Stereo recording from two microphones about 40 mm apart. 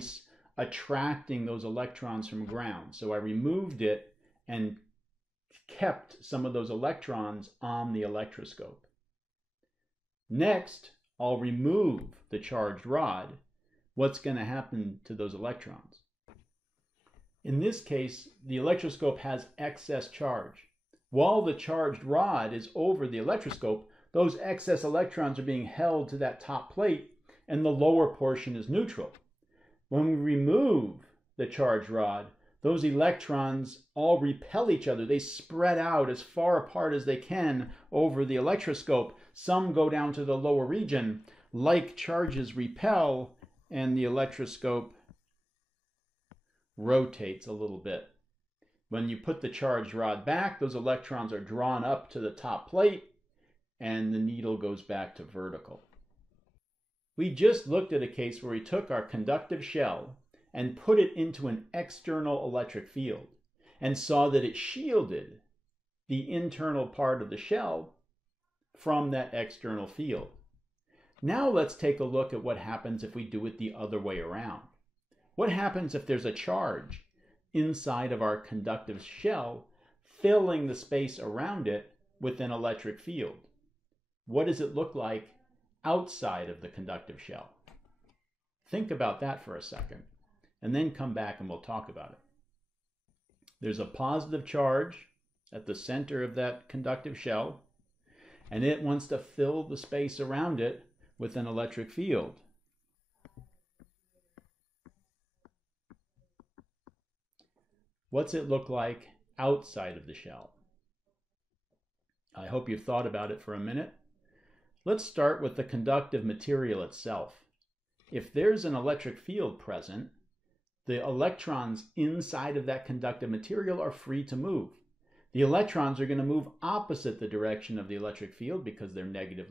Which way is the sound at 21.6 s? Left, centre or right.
Centre.